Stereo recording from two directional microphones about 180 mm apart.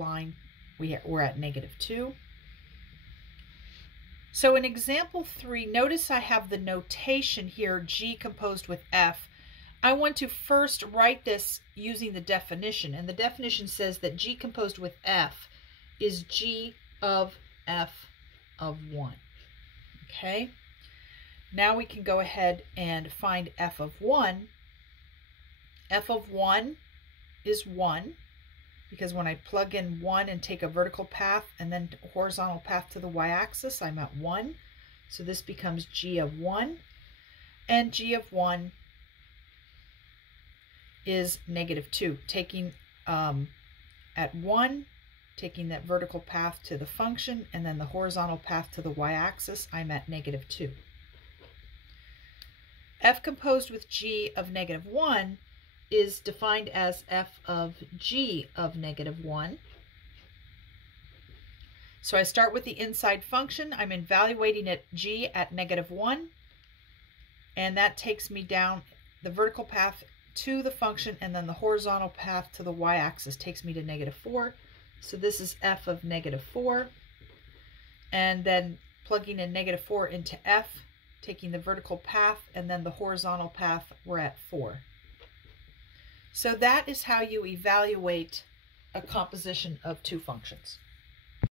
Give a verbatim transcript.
line, we, we're at negative two. So in example three, notice I have the notation here, G composed with F. I want to first write this using the definition, and the definition says that G composed with F is G of F of one. Okay? Now we can go ahead and find F of one. F of one is one, because when I plug in one and take a vertical path and then horizontal path to the y-axis, I'm at one. So this becomes G of one. And G of one is negative two. Taking um, at one, taking that vertical path to the function, and then the horizontal path to the y-axis, I'm at negative two. F composed with G of negative one is defined as F of G of negative one. So I start with the inside function. I'm evaluating at G at negative one, and that takes me down the vertical path to the function, and then the horizontal path to the y-axis takes me to negative four. So this is F of negative four, and then plugging in negative four into F, taking the vertical path and then the horizontal path, we're at four. So that is how you evaluate a composition of two functions.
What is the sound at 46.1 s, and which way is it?
Speech, 55° right (ahead or behind).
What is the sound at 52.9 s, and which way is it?
Speech, 55° right (ahead or behind).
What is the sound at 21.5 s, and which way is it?
Speech, 55° right (ahead or behind).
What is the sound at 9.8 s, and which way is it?
Speech, 55° right (ahead or behind).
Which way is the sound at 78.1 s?
50° right (ahead or behind).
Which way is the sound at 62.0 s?
50° right (ahead or behind).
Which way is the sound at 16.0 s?
40° right (ahead or behind).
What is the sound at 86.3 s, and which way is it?
Speech, 55° right (ahead or behind).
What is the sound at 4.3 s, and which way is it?
A woman's voice, 55° right (ahead or behind).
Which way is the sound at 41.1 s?
50° right (ahead or behind).